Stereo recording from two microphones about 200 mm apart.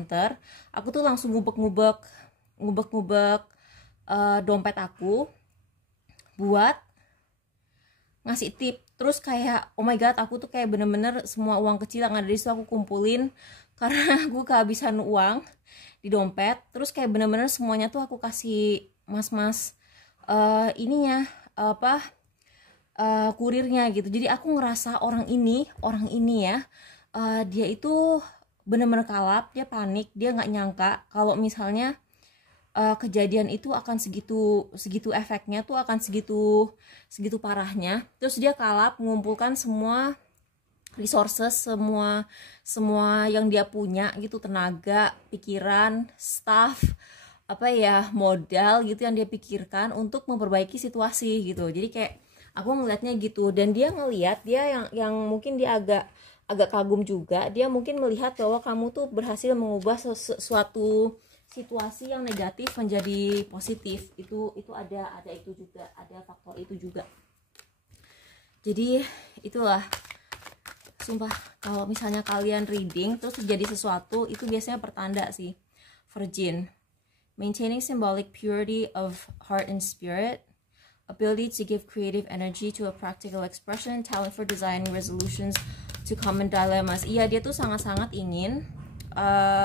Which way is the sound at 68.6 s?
55° left (ahead or behind).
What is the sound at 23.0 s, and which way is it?
A woman's voice, 45° left (ahead or behind).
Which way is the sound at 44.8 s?
55° left (ahead or behind).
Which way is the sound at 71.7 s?
60° left (ahead or behind).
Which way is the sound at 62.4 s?
55° left (ahead or behind).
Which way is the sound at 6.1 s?
45° left (ahead or behind).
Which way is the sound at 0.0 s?
45° left (ahead or behind).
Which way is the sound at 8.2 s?
45° left (ahead or behind).